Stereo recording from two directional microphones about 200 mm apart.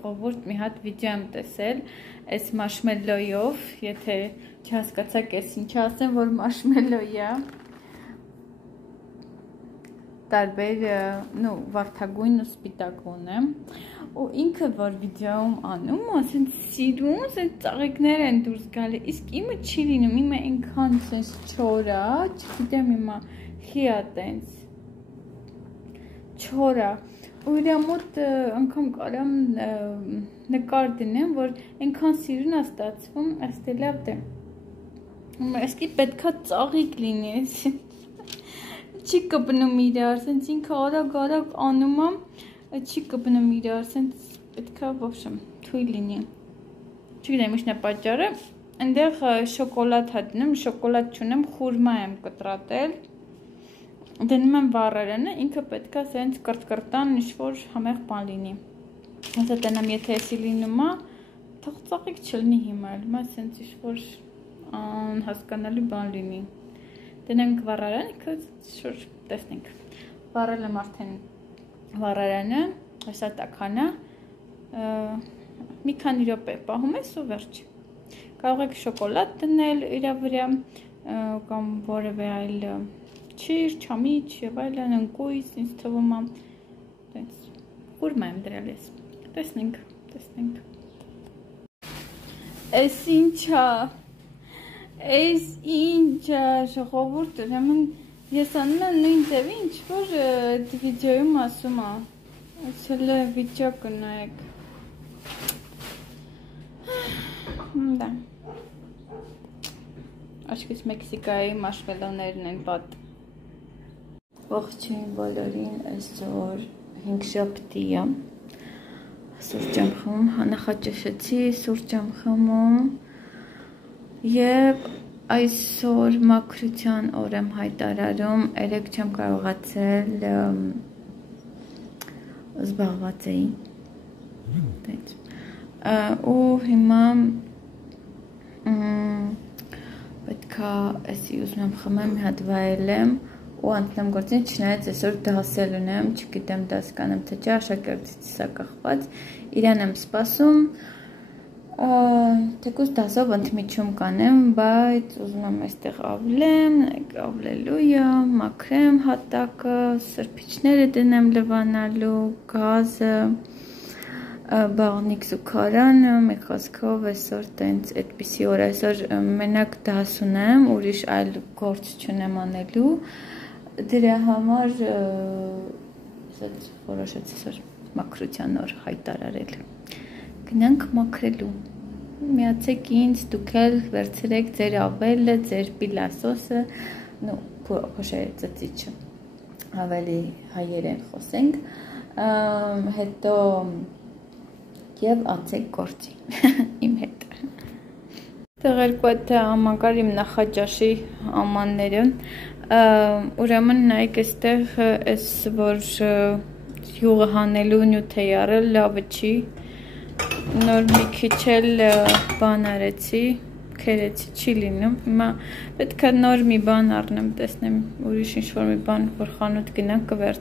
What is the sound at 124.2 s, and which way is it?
A woman's voice, 10° right (ahead or behind).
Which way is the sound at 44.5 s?
Centre (ahead or behind).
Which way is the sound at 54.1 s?
Centre (ahead or behind).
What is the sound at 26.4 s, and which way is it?
A woman's voice, 10° left (ahead or behind).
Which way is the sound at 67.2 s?
5° left (ahead or behind).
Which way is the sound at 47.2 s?
Centre (ahead or behind).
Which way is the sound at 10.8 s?
10° left (ahead or behind).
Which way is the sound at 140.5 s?
Centre (ahead or behind).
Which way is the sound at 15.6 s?
15° left (ahead or behind).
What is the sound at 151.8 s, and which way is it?
A woman's voice, 20° right (ahead or behind).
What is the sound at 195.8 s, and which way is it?
A woman's voice, centre (ahead or behind).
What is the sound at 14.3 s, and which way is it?
Speech, 20° left (ahead or behind).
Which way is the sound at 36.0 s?
10° right (ahead or behind).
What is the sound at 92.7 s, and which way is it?
Speech, 15° left (ahead or behind).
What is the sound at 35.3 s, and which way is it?
A woman's voice, centre (ahead or behind).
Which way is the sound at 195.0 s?
20° right (ahead or behind).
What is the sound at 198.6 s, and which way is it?
A woman's voice, centre (ahead or behind).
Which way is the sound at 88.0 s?
5° left (ahead or behind).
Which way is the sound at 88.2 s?
5° left (ahead or behind).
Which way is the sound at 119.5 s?
15° right (ahead or behind).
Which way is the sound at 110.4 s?
20° left (ahead or behind).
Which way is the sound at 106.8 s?
15° left (ahead or behind).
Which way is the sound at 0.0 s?
Centre (ahead or behind).